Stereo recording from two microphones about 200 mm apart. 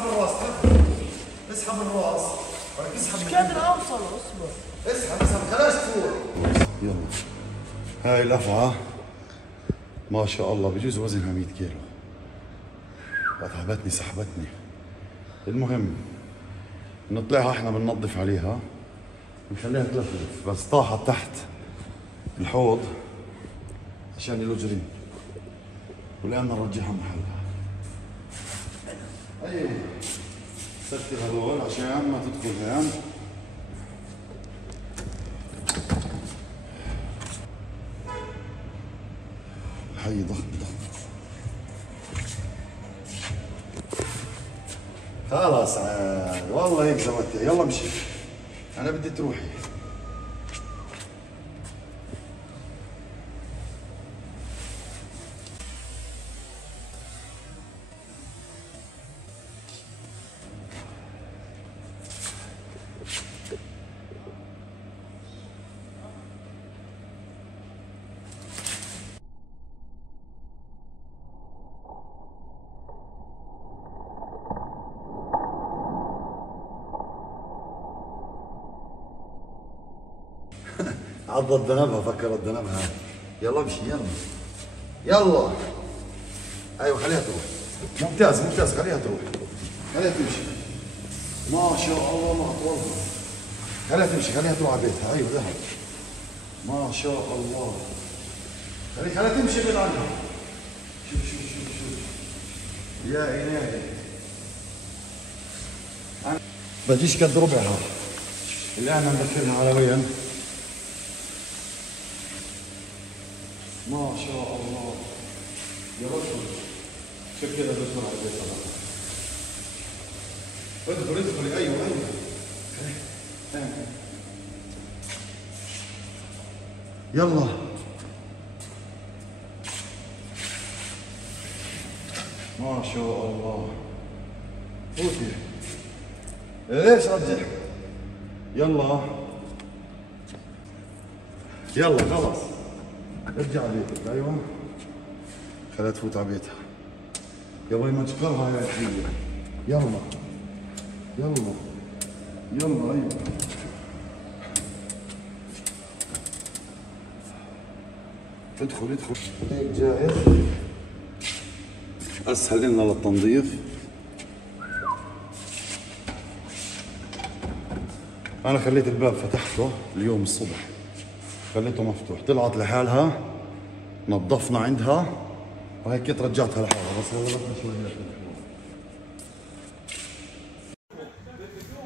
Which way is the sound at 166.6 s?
Centre (ahead or behind).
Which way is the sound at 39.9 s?
Centre (ahead or behind).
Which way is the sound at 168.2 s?
Centre (ahead or behind).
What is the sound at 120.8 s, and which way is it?
A man's voice, centre (ahead or behind).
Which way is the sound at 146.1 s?
20° left (ahead or behind).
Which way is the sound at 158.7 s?
Centre (ahead or behind).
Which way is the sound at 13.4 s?
Centre (ahead or behind).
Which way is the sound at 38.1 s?
Centre (ahead or behind).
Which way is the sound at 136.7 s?
Centre (ahead or behind).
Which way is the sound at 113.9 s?
Centre (ahead or behind).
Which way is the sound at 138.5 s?
Centre (ahead or behind).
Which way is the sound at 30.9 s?
Centre (ahead or behind).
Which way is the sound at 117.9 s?
Centre (ahead or behind).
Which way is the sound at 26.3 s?
50° right (ahead or behind).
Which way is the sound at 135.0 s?
Centre (ahead or behind).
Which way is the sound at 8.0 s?
50° right (ahead or behind).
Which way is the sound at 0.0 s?
Centre (ahead or behind).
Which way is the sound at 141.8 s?
Centre (ahead or behind).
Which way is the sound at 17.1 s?
Centre (ahead or behind).